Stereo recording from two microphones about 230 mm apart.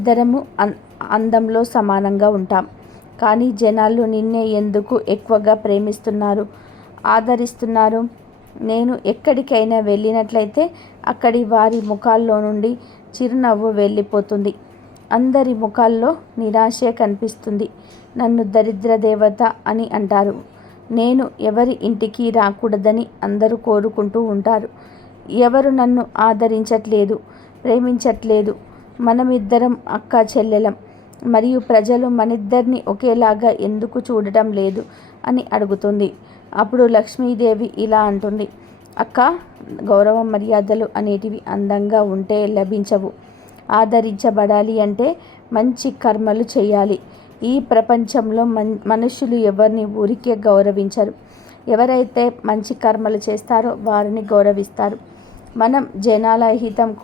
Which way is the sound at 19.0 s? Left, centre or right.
Centre.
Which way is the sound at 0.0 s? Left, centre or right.
Centre.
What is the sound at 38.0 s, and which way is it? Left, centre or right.
A woman's voice, centre.